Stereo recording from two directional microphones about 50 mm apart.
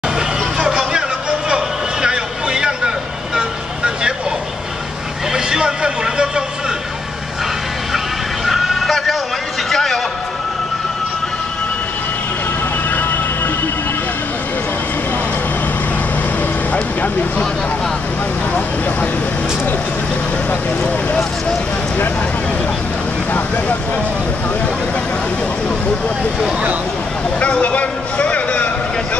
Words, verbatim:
做同样的工作，竟然有不一样的的的结果。我们希望政府能够重视，大家我们一起加油。还是给他明确的。那我们所有的。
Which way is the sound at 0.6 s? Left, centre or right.
Centre.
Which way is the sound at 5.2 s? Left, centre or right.
Centre.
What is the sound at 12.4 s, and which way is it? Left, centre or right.
Vehicle, left.